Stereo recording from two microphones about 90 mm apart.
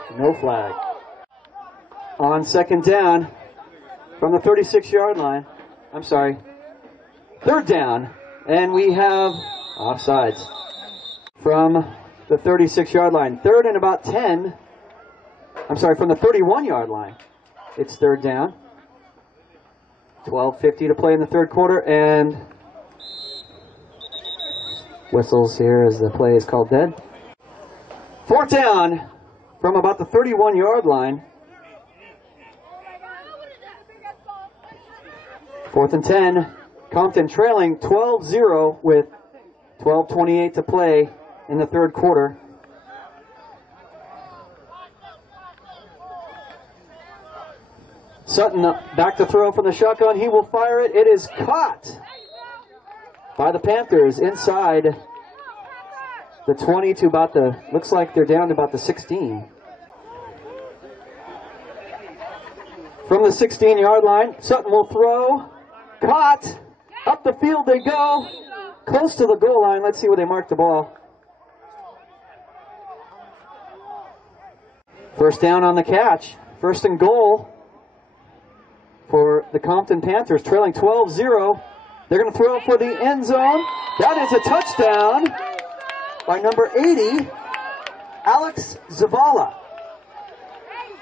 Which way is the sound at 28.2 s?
15° left (ahead or behind).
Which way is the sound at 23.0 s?
Centre (ahead or behind).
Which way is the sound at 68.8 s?
15° left (ahead or behind).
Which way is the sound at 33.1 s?
15° right (ahead or behind).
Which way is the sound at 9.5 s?
Centre (ahead or behind).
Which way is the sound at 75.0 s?
15° left (ahead or behind).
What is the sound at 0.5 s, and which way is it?
Speech, 5° right (ahead or behind).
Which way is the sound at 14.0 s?
15° left (ahead or behind).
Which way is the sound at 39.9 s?
20° left (ahead or behind).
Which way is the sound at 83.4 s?
Centre (ahead or behind).